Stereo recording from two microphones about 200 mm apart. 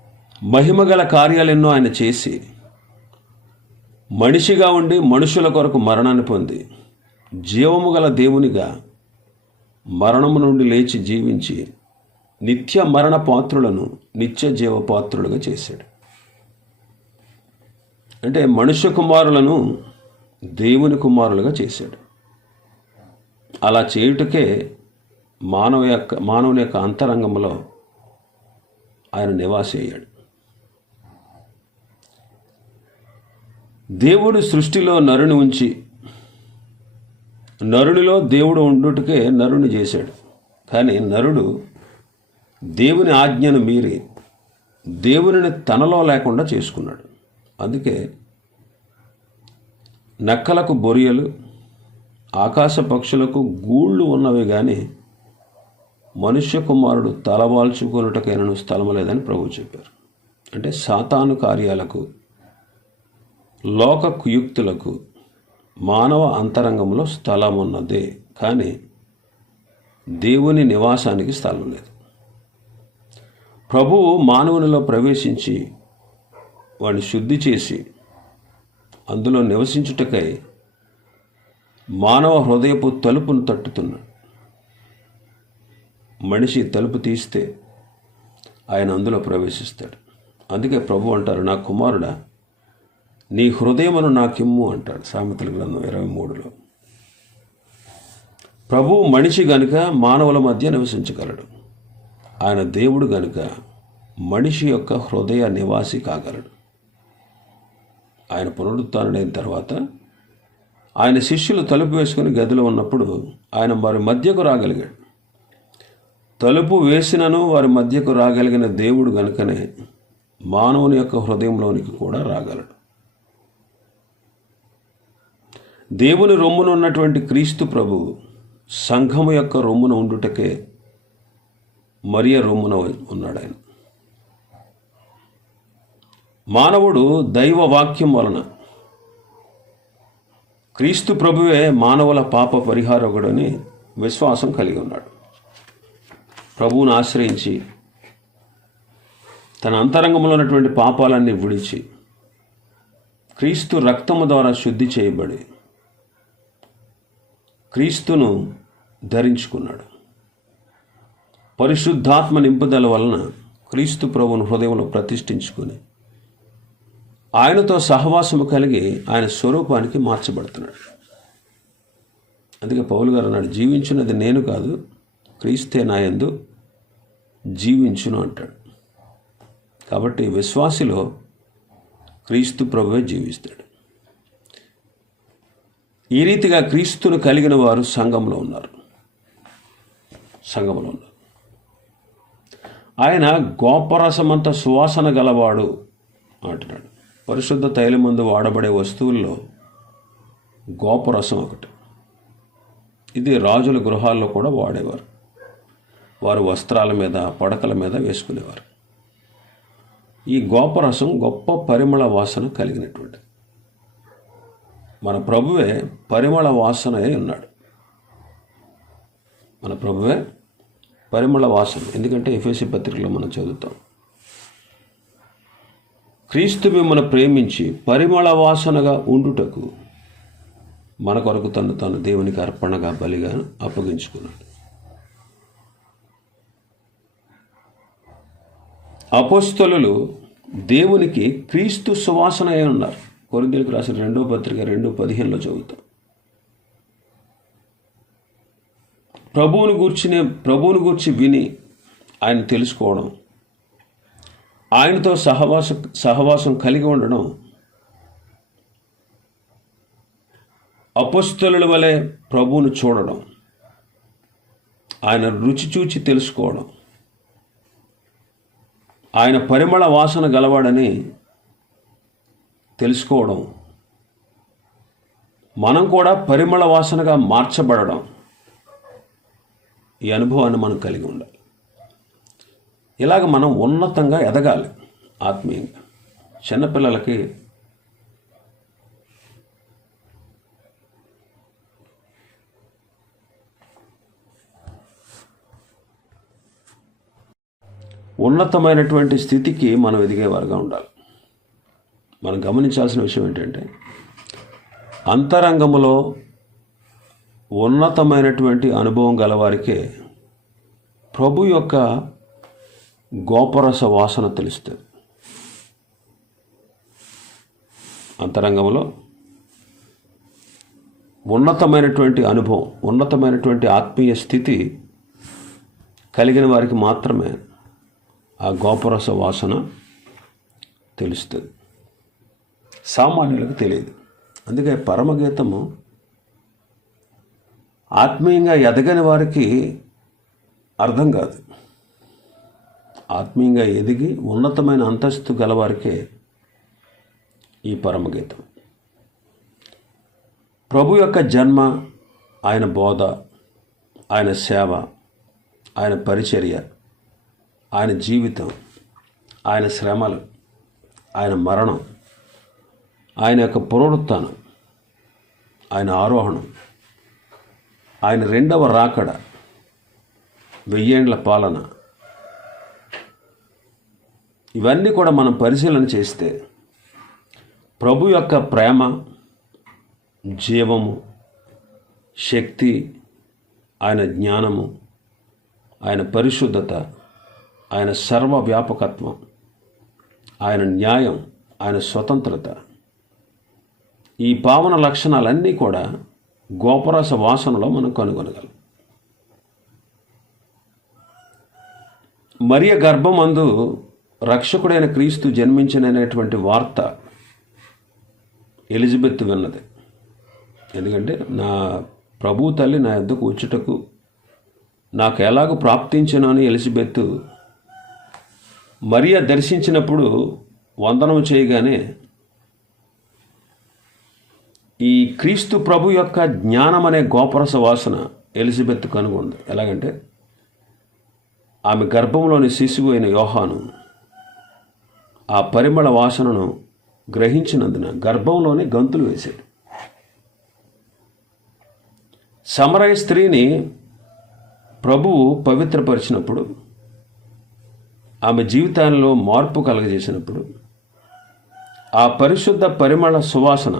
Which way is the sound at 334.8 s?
15° right (ahead or behind).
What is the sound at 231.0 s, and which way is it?
A man's voice, 40° right (ahead or behind).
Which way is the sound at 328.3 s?
30° right (ahead or behind).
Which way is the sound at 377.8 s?
35° right (ahead or behind).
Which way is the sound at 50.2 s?
40° right (ahead or behind).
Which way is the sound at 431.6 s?
30° right (ahead or behind).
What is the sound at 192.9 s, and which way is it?
Speech, 30° right (ahead or behind).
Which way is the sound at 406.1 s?
30° right (ahead or behind).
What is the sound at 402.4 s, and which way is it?
Speech, 30° right (ahead or behind).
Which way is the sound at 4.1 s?
30° right (ahead or behind).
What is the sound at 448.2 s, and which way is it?
Speech, 30° right (ahead or behind).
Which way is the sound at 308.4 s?
35° right (ahead or behind).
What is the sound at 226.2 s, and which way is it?
A man's voice, 35° right (ahead or behind).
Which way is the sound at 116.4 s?
35° right (ahead or behind).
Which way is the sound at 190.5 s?
35° right (ahead or behind).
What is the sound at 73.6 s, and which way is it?
Speech, 35° right (ahead or behind).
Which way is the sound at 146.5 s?
35° right (ahead or behind).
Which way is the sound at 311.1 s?
25° right (ahead or behind).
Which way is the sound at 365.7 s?
30° right (ahead or behind).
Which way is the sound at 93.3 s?
40° right (ahead or behind).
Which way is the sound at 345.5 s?
30° right (ahead or behind).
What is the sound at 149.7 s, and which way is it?
A man's voice, 35° right (ahead or behind).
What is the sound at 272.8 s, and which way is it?
Speech, 35° right (ahead or behind).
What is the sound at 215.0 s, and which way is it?
A man's voice, 35° right (ahead or behind).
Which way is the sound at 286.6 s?
30° right (ahead or behind).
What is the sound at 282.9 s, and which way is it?
Speech, 40° right (ahead or behind).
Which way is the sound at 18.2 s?
30° right (ahead or behind).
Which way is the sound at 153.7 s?
30° right (ahead or behind).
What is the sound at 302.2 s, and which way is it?
Speech, 35° right (ahead or behind).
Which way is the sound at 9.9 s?
25° right (ahead or behind).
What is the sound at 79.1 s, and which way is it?
Speech, 35° right (ahead or behind).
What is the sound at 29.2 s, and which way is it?
Speech, 35° right (ahead or behind).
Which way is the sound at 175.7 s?
35° right (ahead or behind).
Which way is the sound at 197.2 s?
35° right (ahead or behind).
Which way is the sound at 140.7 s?
30° right (ahead or behind).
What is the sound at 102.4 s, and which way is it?
A man's voice, 40° right (ahead or behind).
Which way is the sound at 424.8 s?
30° right (ahead or behind).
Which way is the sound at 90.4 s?
35° right (ahead or behind).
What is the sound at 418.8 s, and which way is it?
A man's voice, 30° right (ahead or behind).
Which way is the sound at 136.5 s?
35° right (ahead or behind).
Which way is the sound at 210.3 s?
40° right (ahead or behind).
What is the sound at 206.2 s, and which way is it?
Speech, 35° right (ahead or behind).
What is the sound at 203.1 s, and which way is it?
Speech, 40° right (ahead or behind).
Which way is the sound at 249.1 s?
35° right (ahead or behind).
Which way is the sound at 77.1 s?
30° right (ahead or behind).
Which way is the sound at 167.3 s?
30° right (ahead or behind).